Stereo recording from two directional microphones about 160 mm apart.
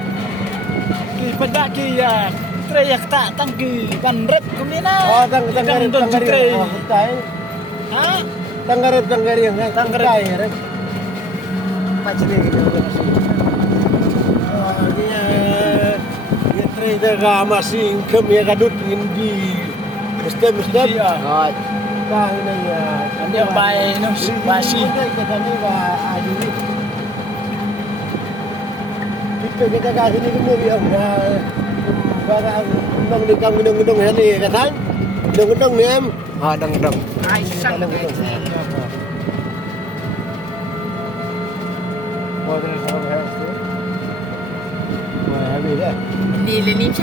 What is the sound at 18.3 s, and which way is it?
Speech, 50° right (ahead or behind).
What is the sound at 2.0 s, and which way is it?
Speech, 45° right (ahead or behind).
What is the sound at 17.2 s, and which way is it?
Speech, centre (ahead or behind).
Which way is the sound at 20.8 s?
35° right (ahead or behind).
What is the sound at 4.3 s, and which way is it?
Speech, 40° right (ahead or behind).